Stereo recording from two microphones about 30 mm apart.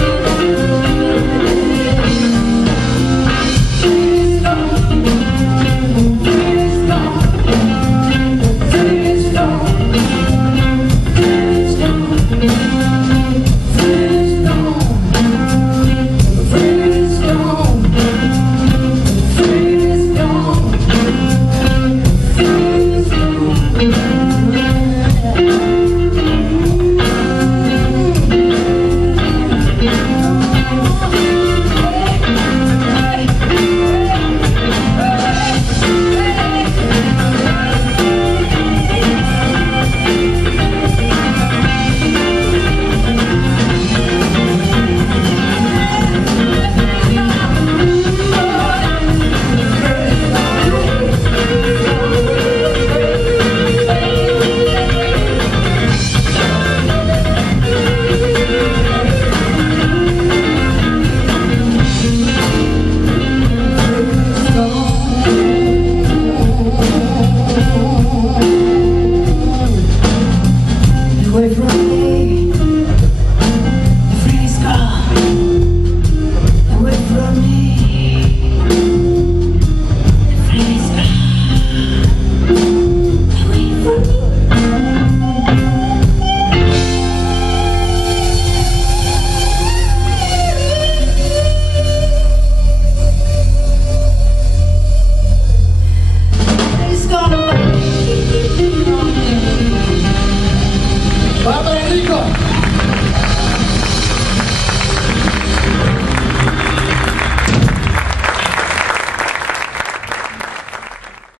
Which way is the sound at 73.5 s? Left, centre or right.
Centre.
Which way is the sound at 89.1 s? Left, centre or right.
Centre.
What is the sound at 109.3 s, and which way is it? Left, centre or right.
Applause, right.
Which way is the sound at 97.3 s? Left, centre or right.
Centre.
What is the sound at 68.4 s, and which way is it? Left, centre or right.
Music, centre.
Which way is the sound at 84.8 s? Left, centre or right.
Centre.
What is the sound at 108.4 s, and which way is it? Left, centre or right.
Applause, right.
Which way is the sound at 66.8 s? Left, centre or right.
Centre.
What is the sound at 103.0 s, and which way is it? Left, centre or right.
Music, centre.